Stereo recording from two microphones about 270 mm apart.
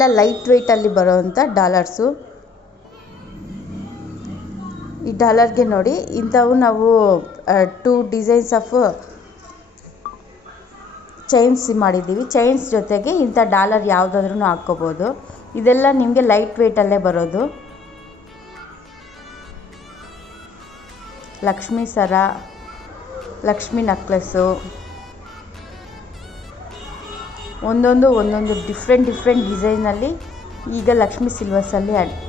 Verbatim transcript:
Light ವೆಯ್ಟಲ್ಲಿ ಬರೋವಂಥ dollars. ಈ ಡಾಲರ್ಗೆ ನೋಡಿ ಇಂಥವು ನಾವು ಟೂ ಡಿಸೈನ್ಸ್ ಆಫ್ ಚೈನ್ಸ್ ಮಾಡಿದ್ದೀವಿ. ಚೈನ್ಸ್ ಜೊತೆಗೆ ಇಂಥ ಡಾಲರ್ ಯಾವುದಾದ್ರೂ ಹಾಕ್ಕೋಬೋದು. ಇದೆಲ್ಲ ನಿಮಗೆ ಲೈಟ್ ವೆಯ್ಟಲ್ಲೇ ಬರೋದು. ಲಕ್ಷ್ಮೀ ಸರ, ಲಕ್ಷ್ಮೀ ನೆಕ್ಲೆಸ್ಸು, ಒಂದೊಂದು ಒಂದೊಂದು ಡಿಫ್ರೆಂಟ್ ಡಿಫ್ರೆಂಟ್ ಡಿಸೈನಲ್ಲಿ ಈಗ ಲಕ್ಷ್ಮೀ ಸಿಲ್ವರ್ಸಲ್ಲಿ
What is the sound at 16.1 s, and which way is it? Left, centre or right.
A woman's voice, centre.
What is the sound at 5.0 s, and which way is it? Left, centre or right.
A woman's voice, centre.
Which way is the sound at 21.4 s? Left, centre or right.
Centre.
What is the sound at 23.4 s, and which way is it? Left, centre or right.
A woman's voice, centre.